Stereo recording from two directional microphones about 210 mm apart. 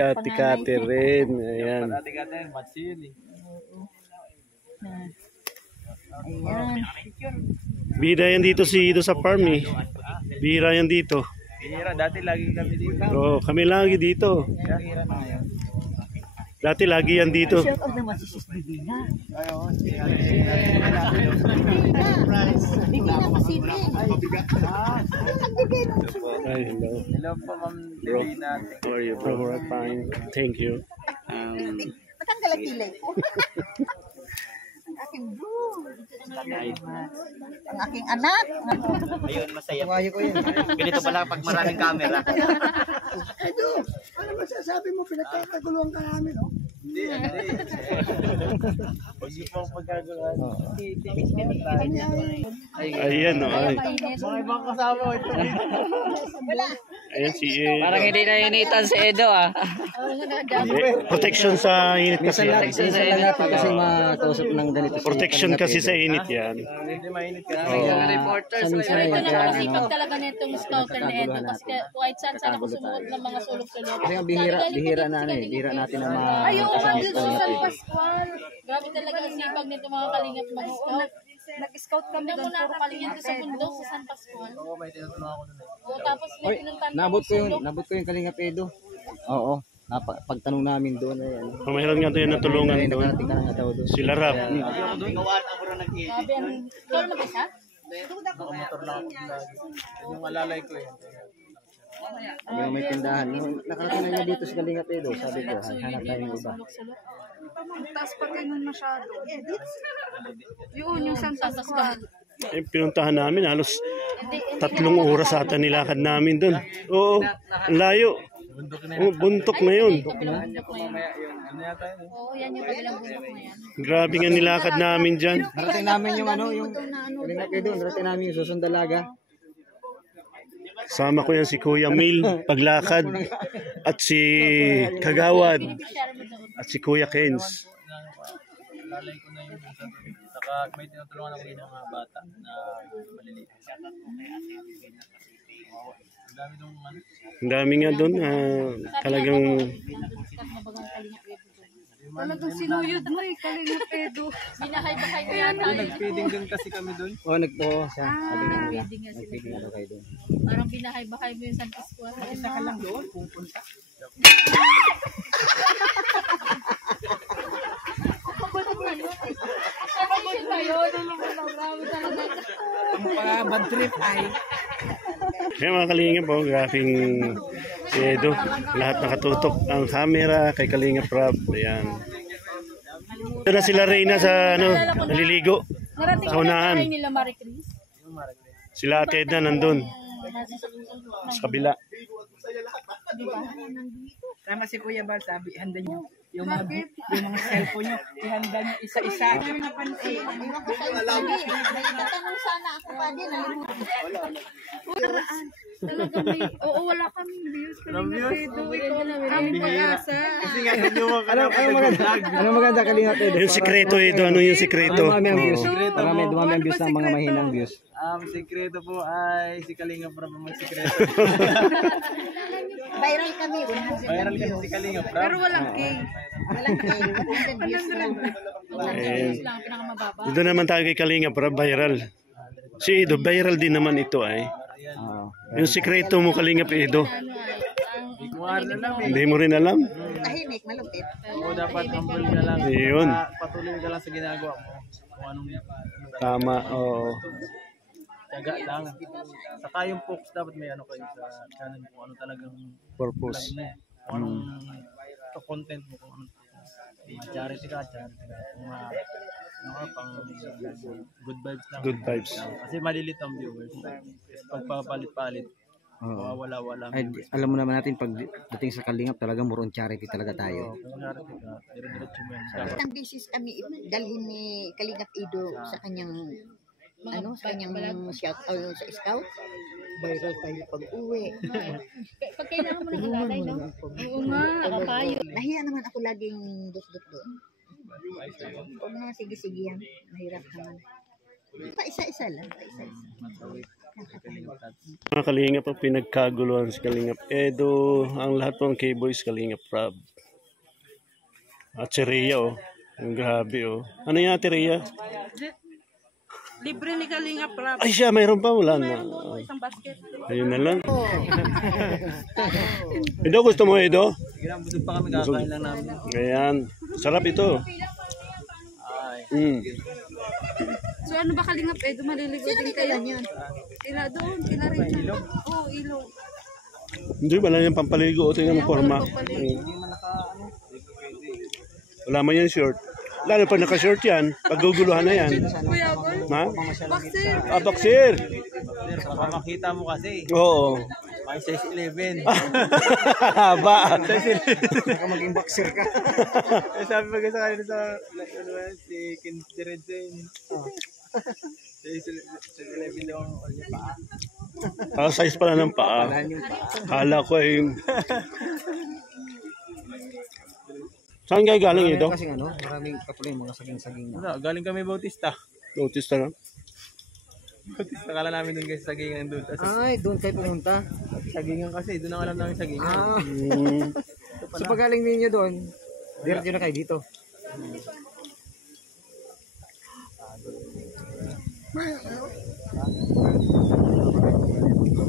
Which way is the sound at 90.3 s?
25° left (ahead or behind).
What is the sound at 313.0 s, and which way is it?
Speech, centre (ahead or behind).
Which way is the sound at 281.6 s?
45° right (ahead or behind).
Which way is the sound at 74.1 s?
50° left (ahead or behind).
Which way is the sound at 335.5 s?
45° left (ahead or behind).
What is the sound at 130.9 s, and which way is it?
A man's voice, 15° right (ahead or behind).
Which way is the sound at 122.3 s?
60° right (ahead or behind).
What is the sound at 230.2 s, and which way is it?
A man's voice, 15° right (ahead or behind).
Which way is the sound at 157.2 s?
35° left (ahead or behind).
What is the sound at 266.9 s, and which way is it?
Speech, 50° left (ahead or behind).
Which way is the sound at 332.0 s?
5° left (ahead or behind).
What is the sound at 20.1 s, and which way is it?
Speech, 15° right (ahead or behind).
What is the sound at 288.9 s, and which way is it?
Speech, 40° left (ahead or behind).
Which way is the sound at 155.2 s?
60° right (ahead or behind).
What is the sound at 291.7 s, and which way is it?
Speech, 40° left (ahead or behind).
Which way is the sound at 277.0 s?
45° right (ahead or behind).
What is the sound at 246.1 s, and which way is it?
A man's voice, 5° left (ahead or behind).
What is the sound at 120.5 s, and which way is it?
A woman's voice, 60° right (ahead or behind).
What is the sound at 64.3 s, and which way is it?
Speech, 30° left (ahead or behind).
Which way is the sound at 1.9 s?
5° left (ahead or behind).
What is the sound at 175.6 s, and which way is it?
Speech, 5° right (ahead or behind).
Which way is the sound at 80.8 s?
55° right (ahead or behind).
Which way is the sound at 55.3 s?
35° right (ahead or behind).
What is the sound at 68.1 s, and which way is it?
Speech, 55° right (ahead or behind).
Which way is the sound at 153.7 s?
45° right (ahead or behind).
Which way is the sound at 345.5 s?
50° left (ahead or behind).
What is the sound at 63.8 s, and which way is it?
Speech, 50° left (ahead or behind).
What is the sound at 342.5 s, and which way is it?
Speech, 5° right (ahead or behind).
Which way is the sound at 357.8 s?
10° right (ahead or behind).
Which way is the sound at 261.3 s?
Centre (ahead or behind).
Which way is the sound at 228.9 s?
5° right (ahead or behind).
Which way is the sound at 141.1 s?
5° left (ahead or behind).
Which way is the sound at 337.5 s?
5° left (ahead or behind).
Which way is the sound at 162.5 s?
35° right (ahead or behind).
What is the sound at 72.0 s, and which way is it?
Speech, 30° right (ahead or behind).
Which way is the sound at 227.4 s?
50° right (ahead or behind).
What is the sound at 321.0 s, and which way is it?
A man's voice, 50° left (ahead or behind).